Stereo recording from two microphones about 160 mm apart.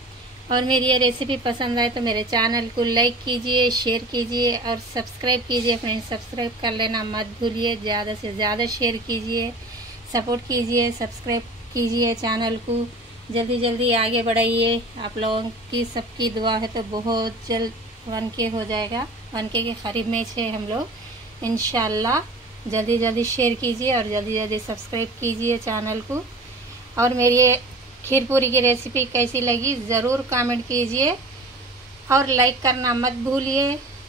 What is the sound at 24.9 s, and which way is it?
A woman's voice, 15° left (ahead or behind).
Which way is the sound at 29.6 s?
20° right (ahead or behind).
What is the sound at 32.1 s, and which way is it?
Speech, 20° right (ahead or behind).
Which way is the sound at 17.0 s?
25° right (ahead or behind).